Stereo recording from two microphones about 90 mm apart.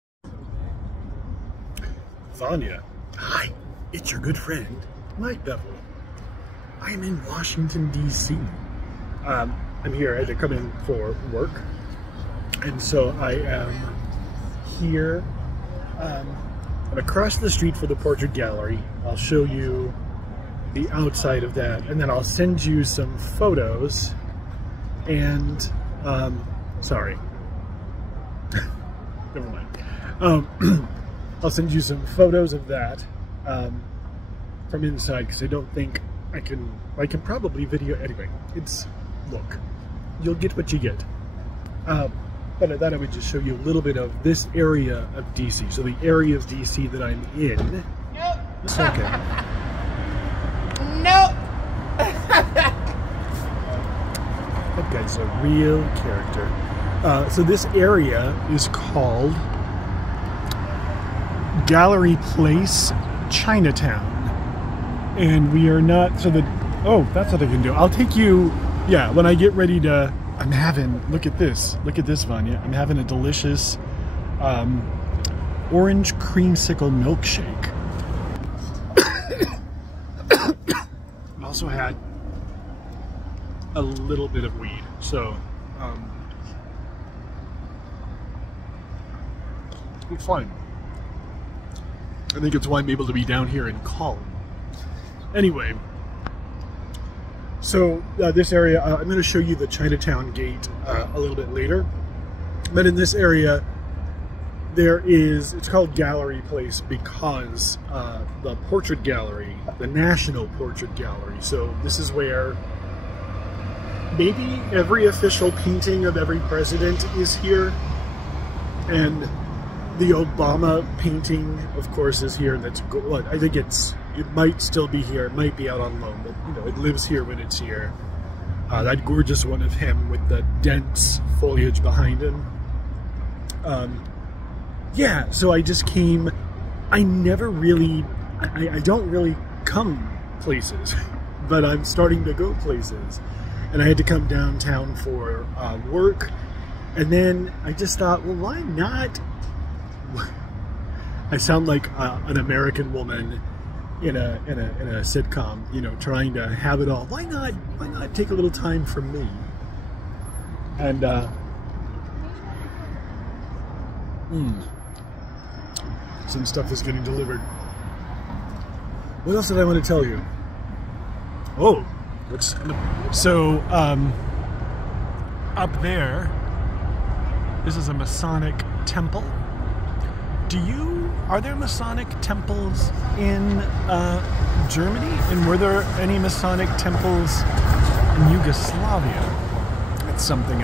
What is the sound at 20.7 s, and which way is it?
Speech, 20° right (ahead or behind).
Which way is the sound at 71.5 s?
15° right (ahead or behind).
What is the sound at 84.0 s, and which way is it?
Speech, 15° right (ahead or behind).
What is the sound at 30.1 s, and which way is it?
Speech, 15° right (ahead or behind).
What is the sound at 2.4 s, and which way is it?
A man's voice, 25° right (ahead or behind).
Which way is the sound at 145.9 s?
20° right (ahead or behind).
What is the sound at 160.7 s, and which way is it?
Speech, 25° right (ahead or behind).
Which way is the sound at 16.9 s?
20° right (ahead or behind).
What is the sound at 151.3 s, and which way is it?
Speech, 25° right (ahead or behind).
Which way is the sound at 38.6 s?
35° right (ahead or behind).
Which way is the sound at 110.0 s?
35° right (ahead or behind).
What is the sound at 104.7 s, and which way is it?
Speech, 30° right (ahead or behind).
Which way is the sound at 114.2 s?
10° right (ahead or behind).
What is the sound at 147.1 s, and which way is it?
Speech, 35° right (ahead or behind).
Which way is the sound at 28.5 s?
35° right (ahead or behind).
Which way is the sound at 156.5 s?
25° right (ahead or behind).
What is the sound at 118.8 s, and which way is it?
Speech, 30° right (ahead or behind).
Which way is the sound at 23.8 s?
30° right (ahead or behind).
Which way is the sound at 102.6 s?
30° right (ahead or behind).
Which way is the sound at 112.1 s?
20° right (ahead or behind).